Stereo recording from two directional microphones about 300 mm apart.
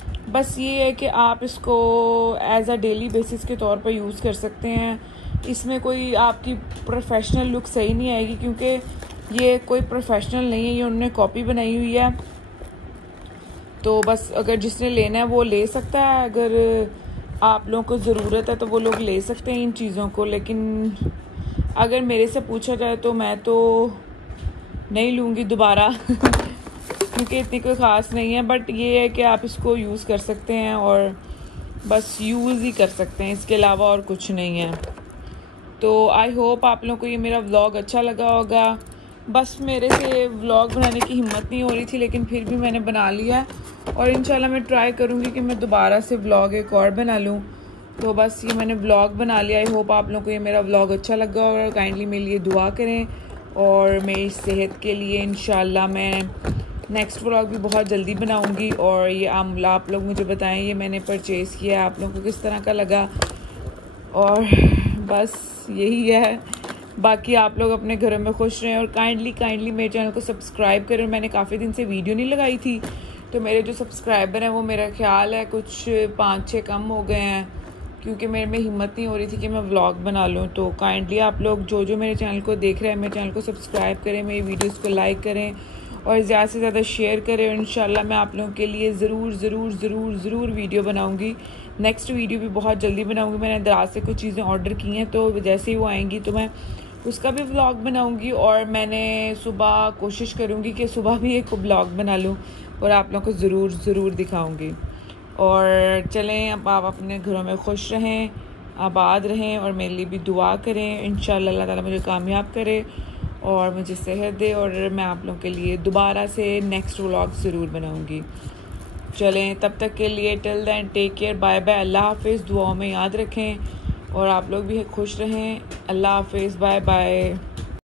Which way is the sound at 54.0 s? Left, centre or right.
Centre.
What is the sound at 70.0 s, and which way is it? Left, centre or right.
A woman's voice, right.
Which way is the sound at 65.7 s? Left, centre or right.
Centre.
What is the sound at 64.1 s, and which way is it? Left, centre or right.
Speech, centre.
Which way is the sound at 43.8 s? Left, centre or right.
Centre.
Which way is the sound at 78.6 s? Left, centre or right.
Centre.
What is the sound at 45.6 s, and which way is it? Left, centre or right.
Speech, centre.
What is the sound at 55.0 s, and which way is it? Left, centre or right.
Speech, centre.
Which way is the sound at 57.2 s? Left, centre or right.
Centre.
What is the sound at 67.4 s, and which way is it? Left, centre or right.
Speech, centre.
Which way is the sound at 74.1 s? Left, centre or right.
Centre.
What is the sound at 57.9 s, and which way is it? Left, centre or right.
Speech, centre.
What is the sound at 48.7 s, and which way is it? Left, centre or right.
Speech, centre.